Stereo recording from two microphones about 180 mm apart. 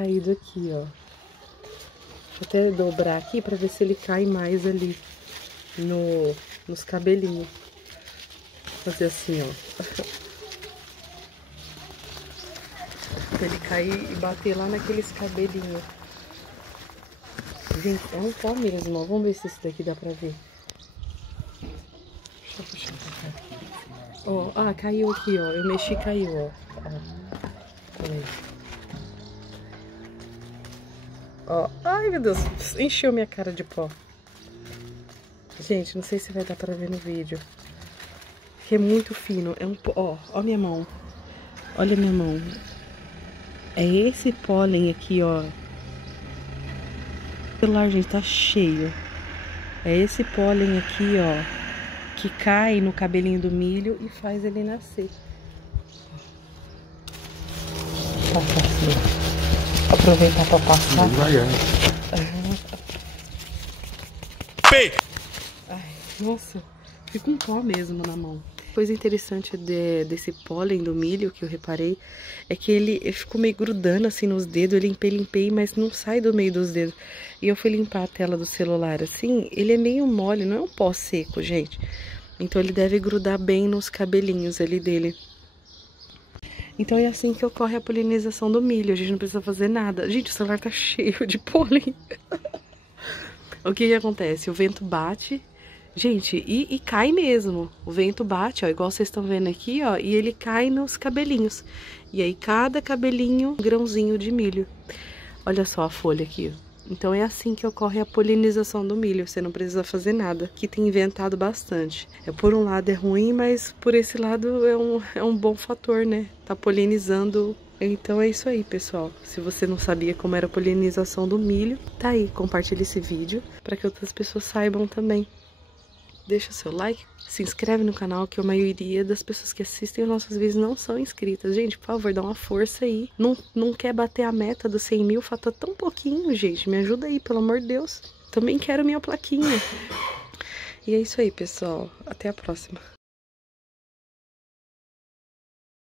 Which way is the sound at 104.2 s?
5° right (ahead or behind).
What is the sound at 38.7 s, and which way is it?
Speech, 15° left (ahead or behind).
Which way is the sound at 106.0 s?
10° left (ahead or behind).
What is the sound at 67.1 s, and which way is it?
Speech, 55° left (ahead or behind).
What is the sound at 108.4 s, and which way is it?
Speech, centre (ahead or behind).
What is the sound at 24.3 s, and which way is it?
Speech, 55° left (ahead or behind).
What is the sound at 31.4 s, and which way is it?
Speech, 15° left (ahead or behind).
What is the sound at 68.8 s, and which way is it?
Speech, 10° right (ahead or behind).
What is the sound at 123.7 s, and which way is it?
Speech, 5° right (ahead or behind).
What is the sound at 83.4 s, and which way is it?
Speech, centre (ahead or behind).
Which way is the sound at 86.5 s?
40° left (ahead or behind).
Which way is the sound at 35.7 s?
15° left (ahead or behind).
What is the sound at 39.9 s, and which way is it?
Speech, 40° left (ahead or behind).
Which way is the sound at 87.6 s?
Centre (ahead or behind).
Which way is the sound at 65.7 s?
50° left (ahead or behind).